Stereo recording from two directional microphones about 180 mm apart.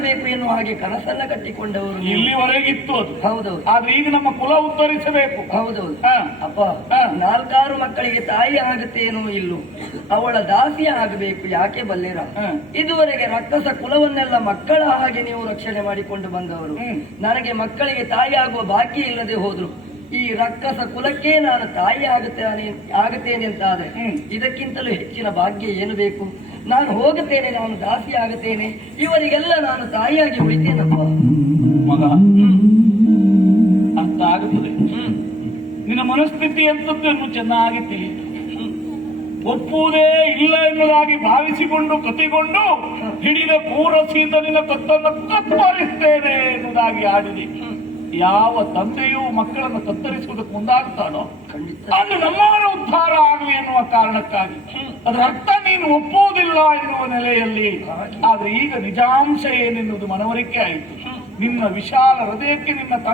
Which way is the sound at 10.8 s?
35° left (ahead or behind).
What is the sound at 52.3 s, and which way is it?
A man's voice, 35° left (ahead or behind).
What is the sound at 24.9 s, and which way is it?
A woman's voice, 35° left (ahead or behind).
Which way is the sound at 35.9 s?
35° left (ahead or behind).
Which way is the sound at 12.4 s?
35° left (ahead or behind).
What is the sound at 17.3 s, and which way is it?
Speech, 35° left (ahead or behind).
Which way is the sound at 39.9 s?
35° left (ahead or behind).